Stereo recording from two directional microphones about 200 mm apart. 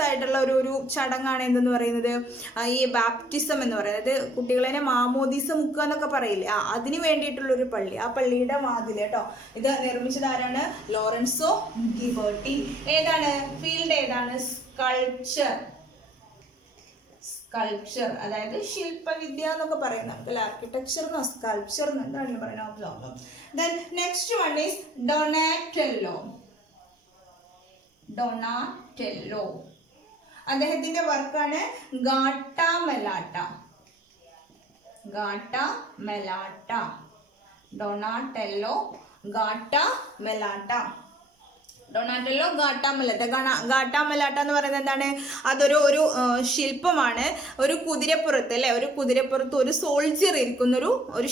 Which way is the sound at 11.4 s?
20° left (ahead or behind).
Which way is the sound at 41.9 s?
25° left (ahead or behind).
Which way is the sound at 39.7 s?
30° left (ahead or behind).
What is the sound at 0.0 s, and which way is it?
Speech, 10° left (ahead or behind).